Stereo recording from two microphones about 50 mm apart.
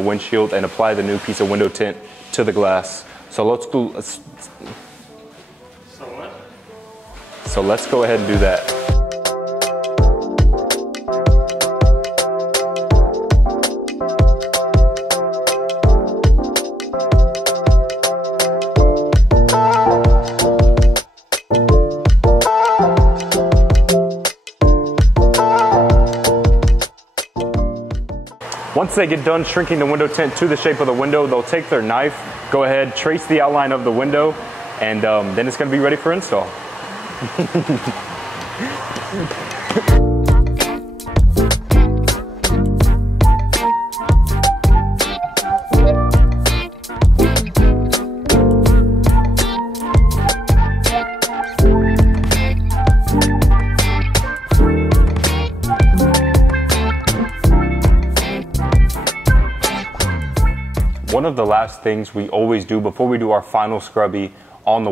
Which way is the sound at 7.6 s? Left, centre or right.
Centre.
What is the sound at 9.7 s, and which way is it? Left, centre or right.
Music, centre.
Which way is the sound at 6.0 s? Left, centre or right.
Centre.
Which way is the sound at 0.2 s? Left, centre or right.
Right.